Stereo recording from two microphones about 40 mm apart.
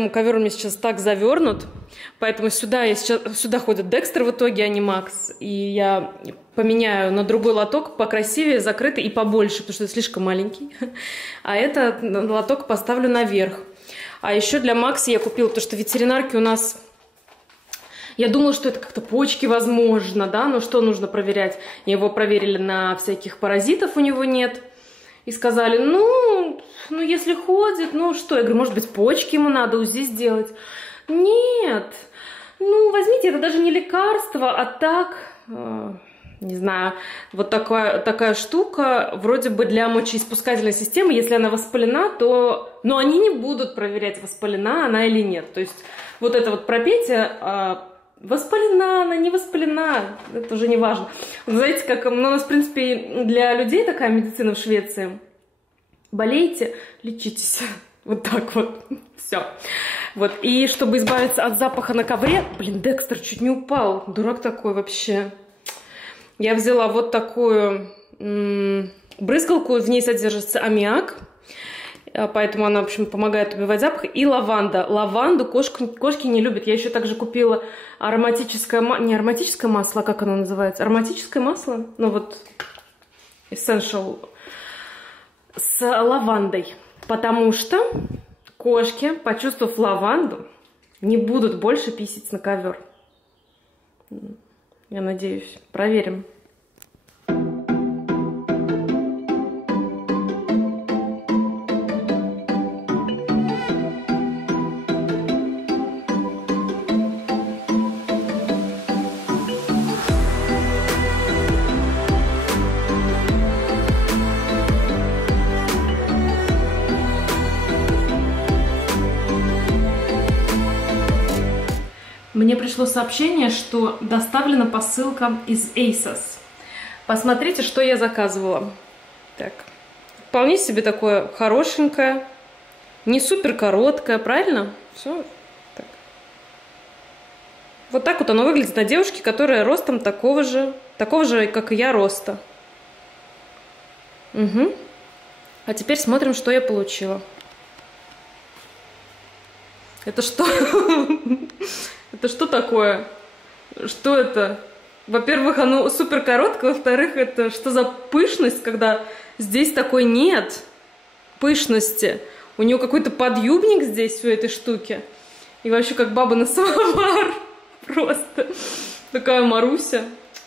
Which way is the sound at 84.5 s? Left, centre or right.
Left.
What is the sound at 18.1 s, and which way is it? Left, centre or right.
Speech, centre.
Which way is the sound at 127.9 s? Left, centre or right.
Centre.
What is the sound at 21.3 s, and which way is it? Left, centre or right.
Speech, left.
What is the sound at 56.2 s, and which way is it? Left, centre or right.
A woman's voice, left.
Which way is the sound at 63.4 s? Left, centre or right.
Centre.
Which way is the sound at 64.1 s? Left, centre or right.
Left.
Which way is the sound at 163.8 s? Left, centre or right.
Centre.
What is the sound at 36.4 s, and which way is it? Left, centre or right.
A woman's voice, left.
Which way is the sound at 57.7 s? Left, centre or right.
Left.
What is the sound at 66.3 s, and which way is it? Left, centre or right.
Speech, centre.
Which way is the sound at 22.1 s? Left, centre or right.
Left.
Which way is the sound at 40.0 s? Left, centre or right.
Left.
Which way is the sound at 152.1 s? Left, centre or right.
Centre.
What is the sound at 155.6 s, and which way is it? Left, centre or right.
A woman's voice, centre.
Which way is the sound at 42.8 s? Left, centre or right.
Left.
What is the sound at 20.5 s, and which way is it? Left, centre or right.
Speech, left.